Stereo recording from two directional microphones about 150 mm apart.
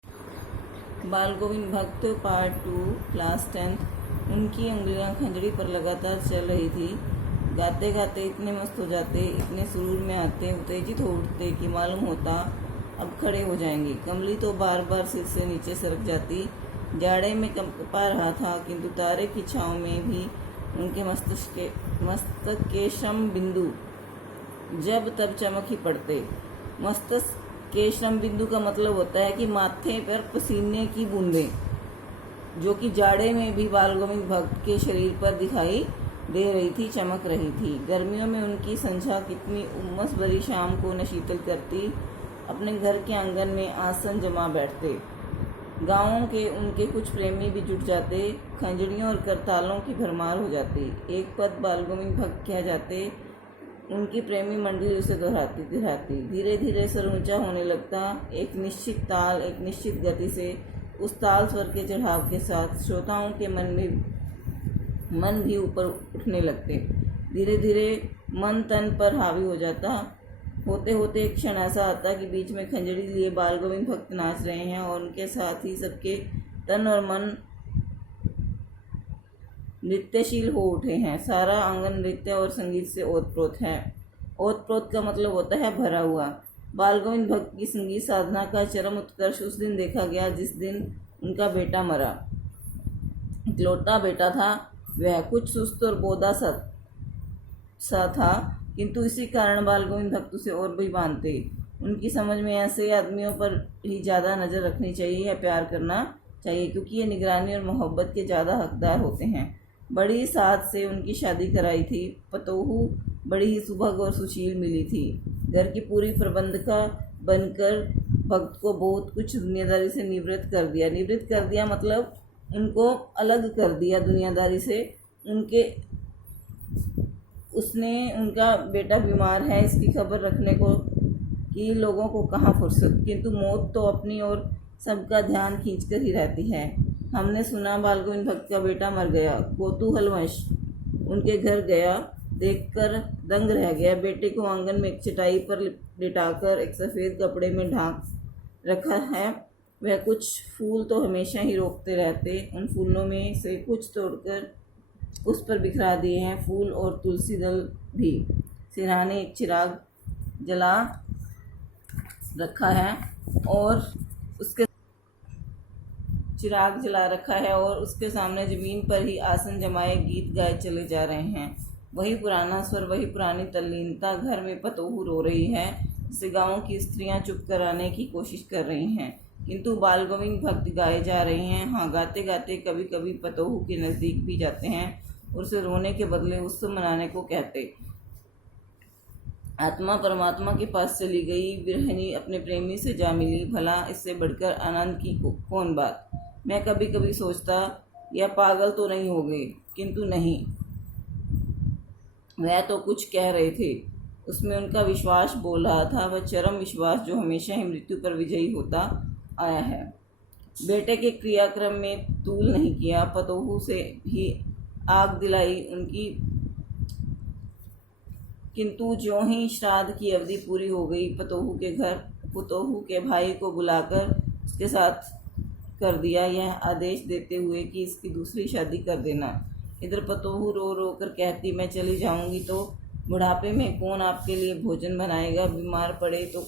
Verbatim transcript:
बाल गोविंद भक्त part two class tenth. उनकी उंगलियां खंजड़ी पर लगातार चल रही थी। गाते गाते इतने मस्त हो जाते, इतने सुरूर में आते, उत्तेजित हो उठते कि मालूम होता अब खड़े हो जाएंगे। कमली तो बार बार सिर से नीचे सरक जाती। जाड़े में कंपा रहा था, किंतु तारे की छाँव में भी उनके मस्तिष्क के मस्तक के श्रम बिंदु जब तब चमक ही पड़ते। मस्तक के श्रम बिंदु का मतलब होता है कि माथे पर पसीने की बूंदें, जो कि जाड़े में भी बाल गोविंद भक्त के शरीर पर दिखाई दे रही थी, चमक रही थी। गर्मियों में उनकी संध्या कितनी उमस भरी शाम को न शीतल करती। अपने घर के आंगन में आसन जमा बैठते। गाँवों के उनके कुछ प्रेमी भी जुट जाते। खंजड़ियों और करतालों की भरमार हो जाती। एक पद बाल गोविंद भक्त कह जाते, उनकी प्रेमी मंडली उसे दोहराती दोहराती धीरे धीरे स्वर ऊंचा होने लगता। एक निश्चित ताल, एक निश्चित गति से उस ताल स्वर के चढ़ाव के साथ श्रोताओं के मन में मन भी ऊपर उठने लगते। धीरे धीरे मन तन पर हावी हो जाता। होते होते एक क्षण ऐसा आता कि बीच में खंजड़ी लिए बाल गोविंद भक्त नाच रहे हैं और उनके साथ ही सबके तन और मन नृत्यशील हो उठे हैं। सारा आंगन नृत्य और संगीत से ओतप्रोत है। ओतप्रोत का मतलब होता है भरा हुआ। बाल गोविंद भक्त की संगीत साधना का चरम उत्कर्ष उस दिन देखा गया जिस दिन उनका बेटा मरा। इकलौता बेटा था वह, कुछ सुस्त और बोदा सा सा था, किंतु इसी कारण बाल गोविंद भक्त उसे और भी मानते। उनकी समझ में ऐसे आदमियों पर ही ज़्यादा नज़र रखनी चाहिए या प्यार करना चाहिए, क्योंकि ये निगरानी और मोहब्बत के ज़्यादा हकदार होते हैं। बड़ी साथ से उनकी शादी कराई थी। पतोहू बड़ी ही सुभग और सुशील मिली थी। घर की पूरी प्रबंधका बनकर भक्त को बहुत कुछ दुनियादारी से निवृत्त कर दिया। निवृत्त कर दिया मतलब उनको अलग कर दिया दुनियादारी से। उनके उसने उनका बेटा बीमार है इसकी खबर रखने को कि लोगों को कहाँ फुर्सत, किंतु मौत तो अपनी ओर सबका ध्यान खींचकर ही रहती है। हमने सुना बाल गोविंद भक्त का बेटा मर गया। कौतूहलवश उनके घर गया, देखकर दंग रह गया। बेटे को आंगन में एक चटाई पर लिटाकर एक सफ़ेद कपड़े में ढांक रखा है। वह कुछ फूल तो हमेशा ही रोकते रहते। उन फूलों में से कुछ तोड़कर उस पर बिखरा दिए हैं, फूल और तुलसी दल भी। सिरहाने एक चिराग जला रखा है और उसके चिराग जला रखा है और उसके सामने ज़मीन पर ही आसन जमाए गीत गाए चले जा रहे हैं। वही पुराना स्वर, वही पुरानी तल्लीनता। घर में पतोहू रो रही है, जिसे गाँव की स्त्रियां चुप कराने की कोशिश कर रही हैं, किंतु बाल गोविंद भक्त गाए जा रहे हैं। हाँ, गाते गाते कभी कभी पतोहू के नज़दीक भी जाते हैं और उसे रोने के बदले उत्सव मनाने को कहते। आत्मा परमात्मा के पास चली गई, बिरहनी अपने प्रेमी से जा मिली। भला इससे बढ़कर आनंद की कौन बात। मैं कभी कभी सोचता यह पागल तो नहीं हो गए, किंतु नहीं, वह तो कुछ कह रहे थे। उसमें उनका विश्वास बोल रहा था, वह चरम विश्वास जो हमेशा ही मृत्यु पर विजयी होता आया है। बेटे के क्रियाक्रम में तूल नहीं किया। पतोहू से ही आग दिलाई उनकी, किंतु जो ही श्राद्ध की अवधि पूरी हो गई, पतोहू के घर पतोहू के भाई को बुलाकर उसके साथ कर दिया, यह आदेश देते हुए कि इसकी दूसरी शादी कर देना। इधर पतोहू रो रो कर कहती, मैं चली जाऊंगी तो बुढ़ापे में कौन आपके लिए भोजन बनाएगा, बीमार पड़े तो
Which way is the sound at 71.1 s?
35° right (ahead or behind).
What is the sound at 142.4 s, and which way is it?
Speech, 35° right (ahead or behind).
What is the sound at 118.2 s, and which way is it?
Speech, 30° right (ahead or behind).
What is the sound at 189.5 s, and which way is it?
Speech, 45° right (ahead or behind).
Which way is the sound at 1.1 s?
40° right (ahead or behind).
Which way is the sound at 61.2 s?
40° right (ahead or behind).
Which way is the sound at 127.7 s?
30° right (ahead or behind).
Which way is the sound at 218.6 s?
40° right (ahead or behind).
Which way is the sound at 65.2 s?
35° right (ahead or behind).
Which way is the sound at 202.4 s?
45° right (ahead or behind).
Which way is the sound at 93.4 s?
35° right (ahead or behind).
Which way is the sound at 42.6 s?
40° right (ahead or behind).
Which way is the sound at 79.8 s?
35° right (ahead or behind).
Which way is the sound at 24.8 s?
40° right (ahead or behind).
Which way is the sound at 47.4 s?
35° right (ahead or behind).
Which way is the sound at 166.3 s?
45° right (ahead or behind).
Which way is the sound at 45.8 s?
35° right (ahead or behind).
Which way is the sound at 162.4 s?
40° right (ahead or behind).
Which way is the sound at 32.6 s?
40° right (ahead or behind).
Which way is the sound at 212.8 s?
45° right (ahead or behind).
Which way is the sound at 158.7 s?
40° right (ahead or behind).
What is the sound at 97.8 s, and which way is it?
Speech, 35° right (ahead or behind).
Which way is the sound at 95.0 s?
35° right (ahead or behind).